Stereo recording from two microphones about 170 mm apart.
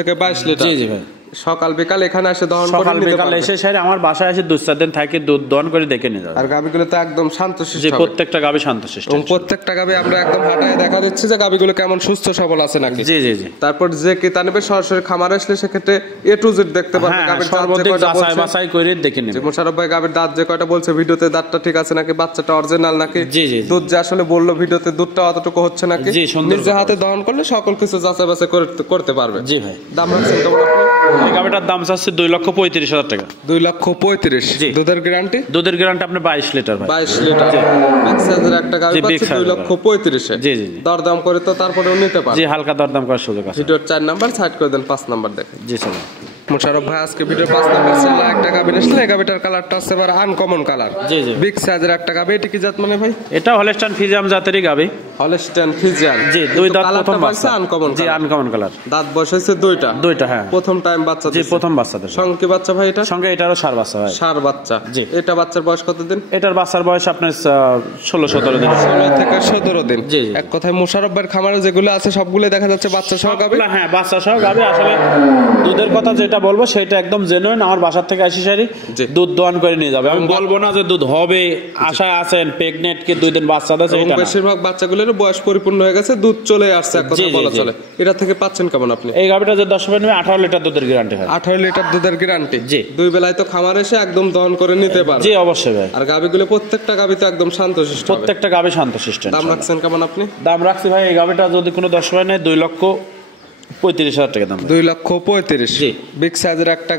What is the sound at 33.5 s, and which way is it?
A man's voice, 50° left (ahead or behind).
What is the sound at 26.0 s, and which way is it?
Speech, 45° right (ahead or behind).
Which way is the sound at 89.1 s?
35° right (ahead or behind).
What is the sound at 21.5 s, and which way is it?
A man's voice, 25° left (ahead or behind).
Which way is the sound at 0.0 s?
40° left (ahead or behind).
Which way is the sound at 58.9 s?
35° left (ahead or behind).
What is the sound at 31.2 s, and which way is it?
A man's voice, 15° right (ahead or behind).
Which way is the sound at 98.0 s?
45° right (ahead or behind).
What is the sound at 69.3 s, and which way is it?
A man's voice, 60° left (ahead or behind).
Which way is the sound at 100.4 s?
60° right (ahead or behind).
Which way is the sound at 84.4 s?
40° left (ahead or behind).